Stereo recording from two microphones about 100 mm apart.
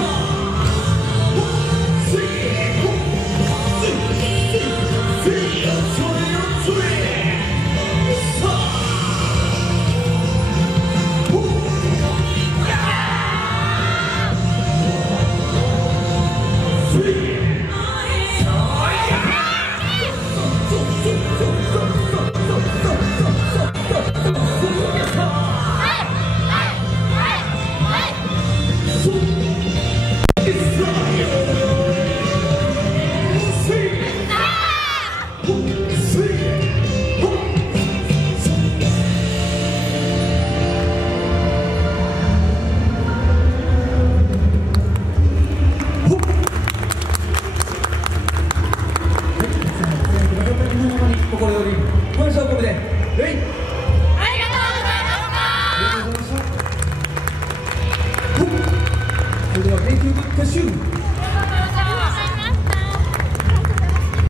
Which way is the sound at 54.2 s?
10° left (ahead or behind).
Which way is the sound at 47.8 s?
45° right (ahead or behind).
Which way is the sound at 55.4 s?
5° left (ahead or behind).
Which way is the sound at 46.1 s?
5° right (ahead or behind).